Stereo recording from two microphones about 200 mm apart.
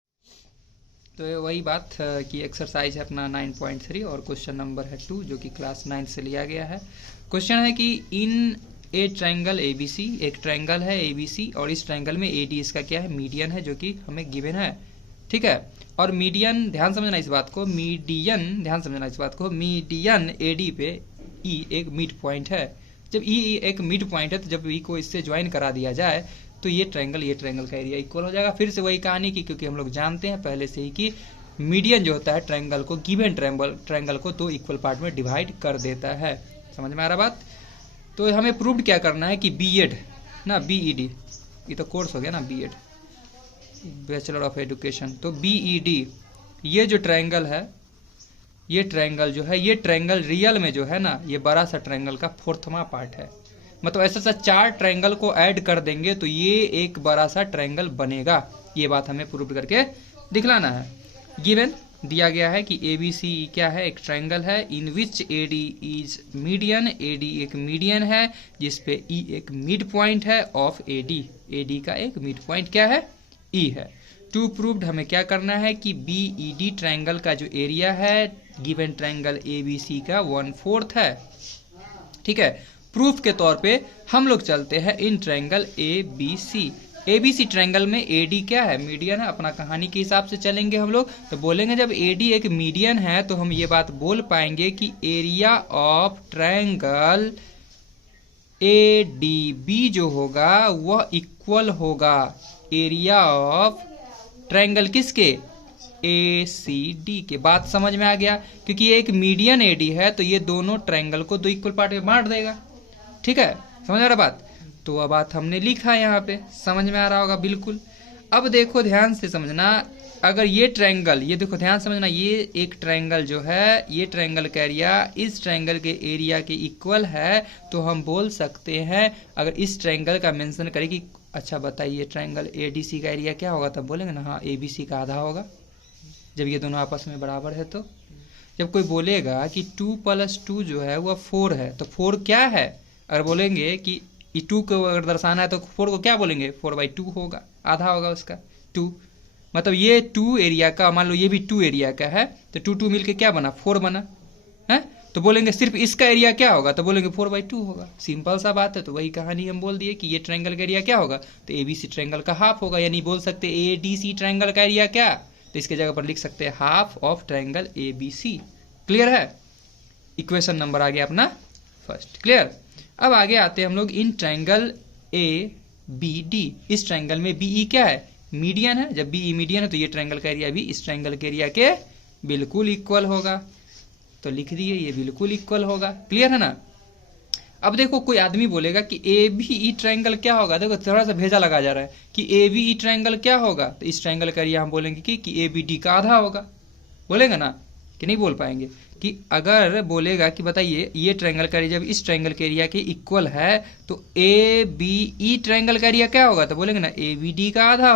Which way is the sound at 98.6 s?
40° left (ahead or behind).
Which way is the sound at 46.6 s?
40° left (ahead or behind).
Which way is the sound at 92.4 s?
40° left (ahead or behind).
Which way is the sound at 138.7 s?
40° left (ahead or behind).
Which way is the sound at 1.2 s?
45° left (ahead or behind).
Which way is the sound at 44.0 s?
40° left (ahead or behind).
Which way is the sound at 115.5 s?
45° left (ahead or behind).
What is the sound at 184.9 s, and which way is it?
Speech, 40° left (ahead or behind).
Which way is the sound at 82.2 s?
45° left (ahead or behind).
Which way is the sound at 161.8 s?
35° left (ahead or behind).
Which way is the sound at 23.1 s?
35° left (ahead or behind).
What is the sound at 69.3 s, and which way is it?
Speech, 50° left (ahead or behind).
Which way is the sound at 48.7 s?
40° left (ahead or behind).